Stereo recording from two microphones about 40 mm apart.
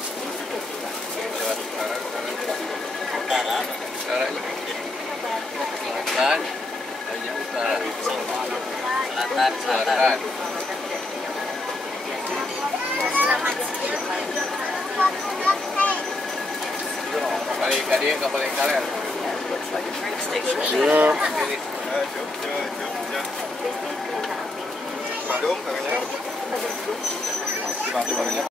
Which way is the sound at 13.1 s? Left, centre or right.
Right.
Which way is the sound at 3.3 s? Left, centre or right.
Centre.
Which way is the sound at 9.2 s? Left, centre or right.
Centre.